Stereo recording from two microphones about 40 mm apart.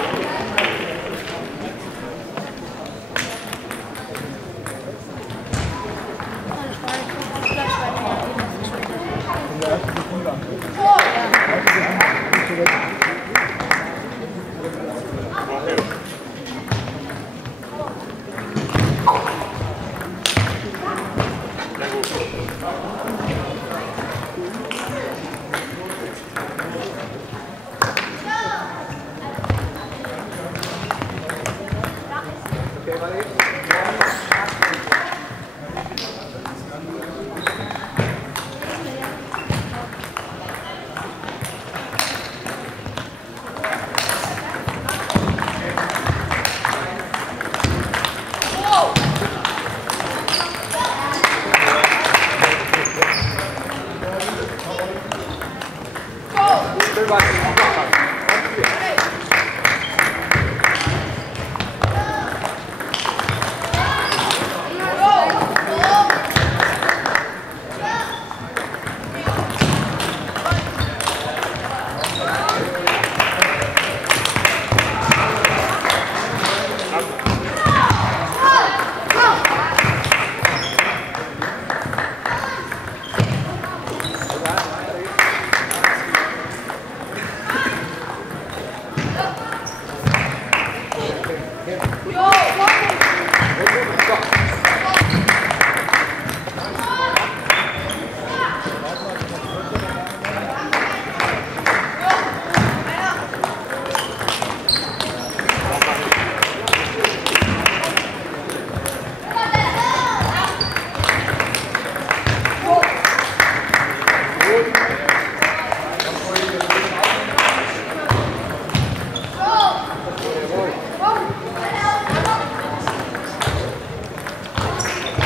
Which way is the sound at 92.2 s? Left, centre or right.
Centre.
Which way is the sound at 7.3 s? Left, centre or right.
Left.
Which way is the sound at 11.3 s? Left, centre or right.
Right.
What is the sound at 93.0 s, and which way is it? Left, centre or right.
Music, right.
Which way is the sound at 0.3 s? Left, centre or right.
Left.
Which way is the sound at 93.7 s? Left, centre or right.
Right.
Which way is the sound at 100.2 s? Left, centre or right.
Centre.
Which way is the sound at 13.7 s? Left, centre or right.
Right.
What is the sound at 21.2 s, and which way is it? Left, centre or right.
Clip-clop, left.